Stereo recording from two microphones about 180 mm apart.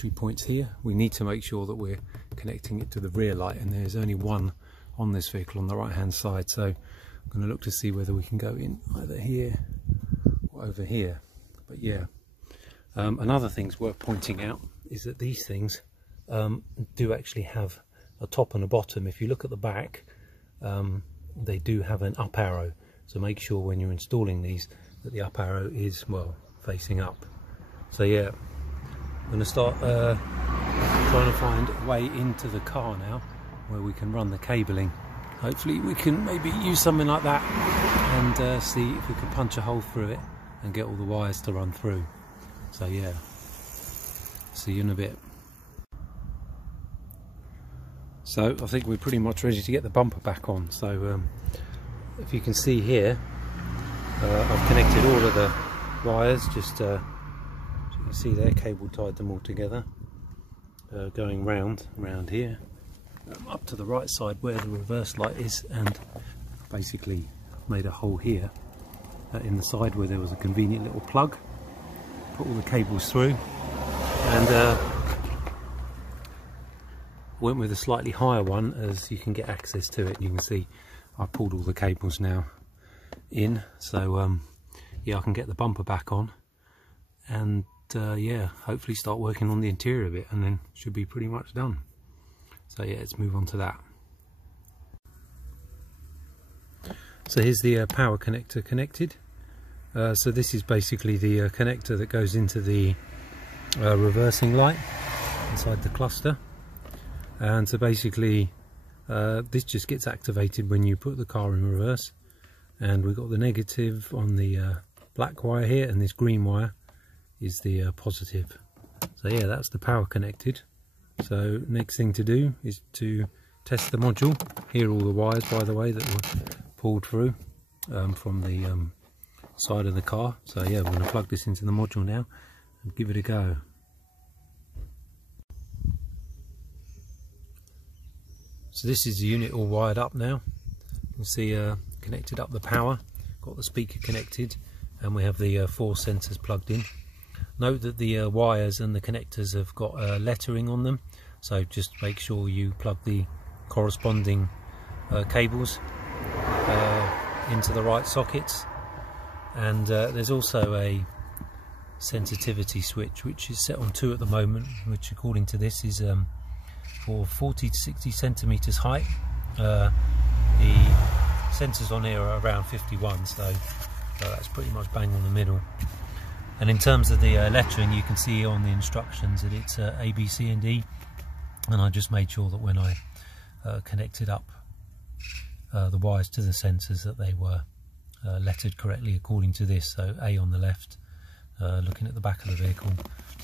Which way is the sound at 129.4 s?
5° left (ahead or behind).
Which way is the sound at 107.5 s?
5° left (ahead or behind).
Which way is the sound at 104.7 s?
50° left (ahead or behind).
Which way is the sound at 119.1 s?
10° left (ahead or behind).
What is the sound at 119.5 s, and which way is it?
Speech, 10° left (ahead or behind).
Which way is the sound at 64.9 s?
5° right (ahead or behind).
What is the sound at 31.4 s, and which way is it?
Speech, 5° right (ahead or behind).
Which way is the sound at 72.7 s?
10° right (ahead or behind).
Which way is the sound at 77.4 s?
5° left (ahead or behind).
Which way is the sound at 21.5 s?
5° left (ahead or behind).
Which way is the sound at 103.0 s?
55° left (ahead or behind).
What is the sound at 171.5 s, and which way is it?
Speech, centre (ahead or behind).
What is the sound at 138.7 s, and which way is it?
Speech, centre (ahead or behind).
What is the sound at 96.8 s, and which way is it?
Speech, 5° left (ahead or behind).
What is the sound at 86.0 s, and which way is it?
Speech, centre (ahead or behind).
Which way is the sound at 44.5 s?
Centre (ahead or behind).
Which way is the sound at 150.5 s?
Centre (ahead or behind).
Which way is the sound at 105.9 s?
5° left (ahead or behind).